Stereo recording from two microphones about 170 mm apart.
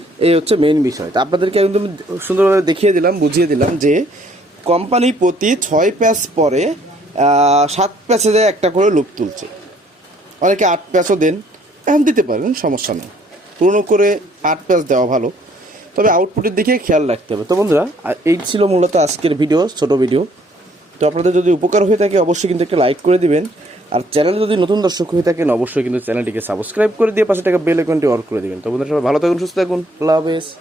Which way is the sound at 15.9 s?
55° right (ahead or behind).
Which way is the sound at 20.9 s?
40° right (ahead or behind).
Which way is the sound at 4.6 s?
35° right (ahead or behind).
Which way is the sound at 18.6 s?
35° right (ahead or behind).